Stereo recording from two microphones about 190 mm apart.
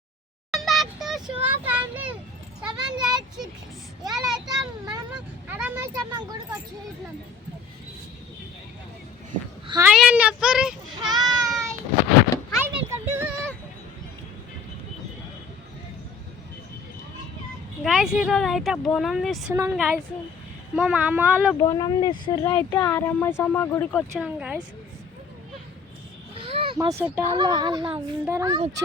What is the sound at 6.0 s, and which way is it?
Speech, 20° right (ahead or behind).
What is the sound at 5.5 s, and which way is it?
Speech, 5° right (ahead or behind).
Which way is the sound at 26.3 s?
30° right (ahead or behind).